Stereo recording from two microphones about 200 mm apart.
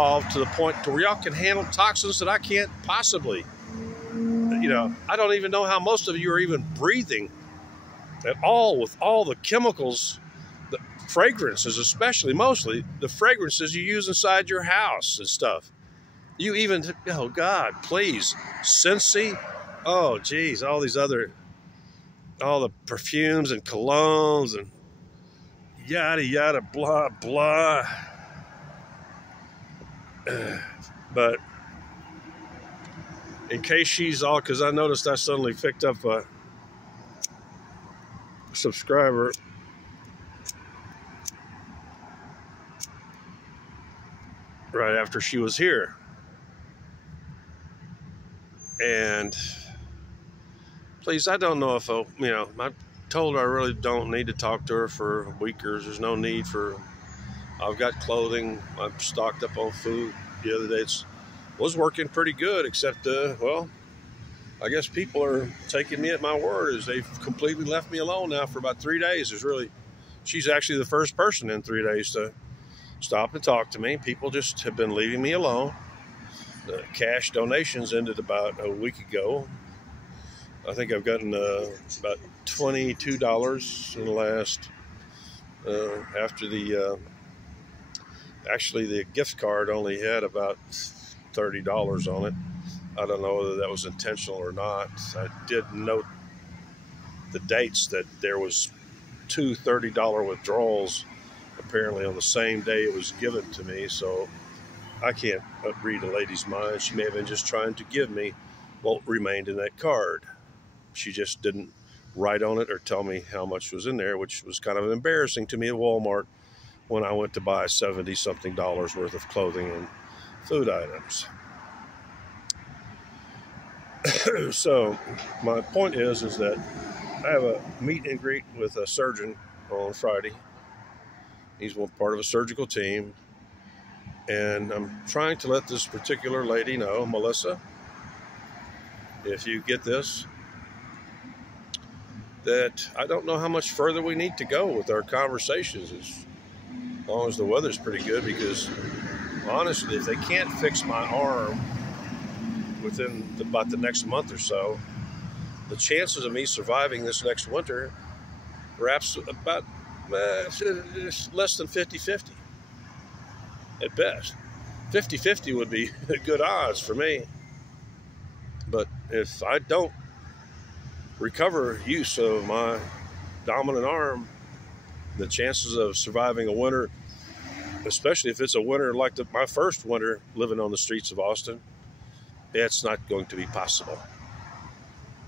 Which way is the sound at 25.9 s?
Centre (ahead or behind).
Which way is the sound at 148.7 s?
55° right (ahead or behind).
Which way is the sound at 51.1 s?
5° right (ahead or behind).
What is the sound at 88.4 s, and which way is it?
Speech, 5° right (ahead or behind).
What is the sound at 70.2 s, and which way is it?
Speech, 5° right (ahead or behind).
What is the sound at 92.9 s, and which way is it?
Speech, centre (ahead or behind).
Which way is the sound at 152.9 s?
Centre (ahead or behind).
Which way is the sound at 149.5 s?
5° right (ahead or behind).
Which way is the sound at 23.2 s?
Centre (ahead or behind).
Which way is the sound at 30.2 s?
Centre (ahead or behind).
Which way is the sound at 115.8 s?
Centre (ahead or behind).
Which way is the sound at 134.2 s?
Centre (ahead or behind).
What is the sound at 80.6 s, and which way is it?
Speech, centre (ahead or behind).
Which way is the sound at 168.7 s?
Centre (ahead or behind).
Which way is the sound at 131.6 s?
5° right (ahead or behind).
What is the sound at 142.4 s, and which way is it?
Speech, 5° right (ahead or behind).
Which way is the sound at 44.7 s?
5° left (ahead or behind).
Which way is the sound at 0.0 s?
5° right (ahead or behind).